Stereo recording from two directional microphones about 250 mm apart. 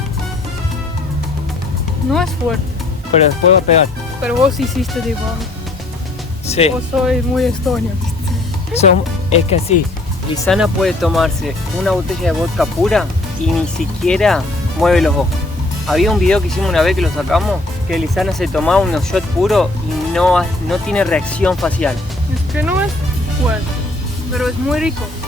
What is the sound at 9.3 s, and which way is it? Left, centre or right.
Speech, left.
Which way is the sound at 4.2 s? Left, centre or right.
Centre.